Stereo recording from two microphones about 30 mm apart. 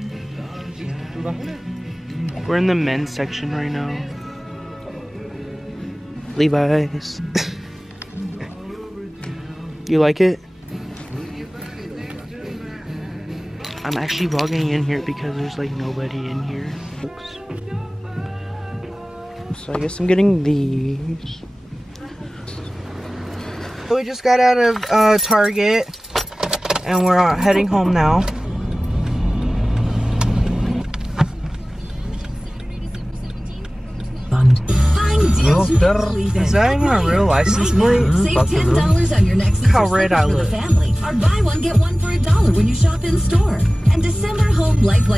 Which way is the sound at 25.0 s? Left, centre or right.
Centre.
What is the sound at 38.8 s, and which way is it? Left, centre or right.
Speech, right.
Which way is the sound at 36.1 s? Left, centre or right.
Right.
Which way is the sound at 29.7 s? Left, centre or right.
Right.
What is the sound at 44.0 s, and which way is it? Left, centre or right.
Speech, right.